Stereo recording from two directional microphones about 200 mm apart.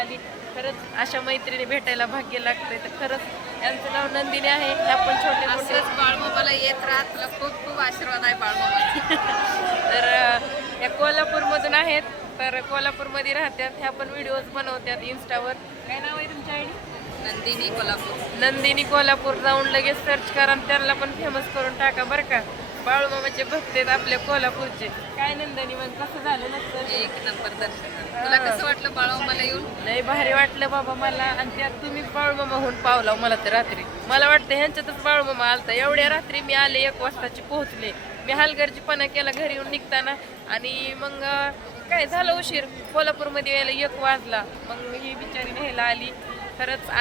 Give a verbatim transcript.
खरंच अशा मैत्रिणी भेटायला भाग्य लागतंय. तर खरंच यांचं नाव नंदिनी आहे. ह्या पण छोटे मोठे बाळमामाला येत राहत. तुला खूप खूप आशीर्वाद आहे बाळमामाचा. तर या कोल्हापूरमधून आहेत. तर कोल्हापूरमध्ये राहतात. ह्या पण व्हिडिओज बनवतात इंस्टावर. काय नाव आहे तुमच्या आयडी? नंदिनी कोल्हापूर. नंदिनी कोल्हापूर जाऊन लगेच सर्च करा आणि त्यांना पण फेमस करून टाका बरं का. बाळूमामाचे भक्त आहेत आपल्या कोल्हापूरचे. काय नंदिनी मग कसं झालं नसतं? एक नंबर दर्शन. तुला कसं वाटलं बाळूमामाला येऊन? लय भारी वाटलं बाबा मला. आणि त्यात तुम्ही बाळूमामा होऊन पावला मला. तर रात्री मला वाटतं ह्यांच्यातच बाळूमामा आलता. एवढ्या रात्री मी आले, एक वाजताची पोहोचले. मी हलगर्जीपणा केला घरी येऊन निघताना. आणि मग काय झालं उशीर. कोल्हापूरमध्ये यायला एक वाजला. मग ही बिचारी न्यायला आली. खरंच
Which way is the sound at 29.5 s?
Centre (ahead or behind).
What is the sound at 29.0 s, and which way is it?
Speech, 25° left (ahead or behind).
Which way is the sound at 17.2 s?
20° left (ahead or behind).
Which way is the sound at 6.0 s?
30° left (ahead or behind).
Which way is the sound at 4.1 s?
5° right (ahead or behind).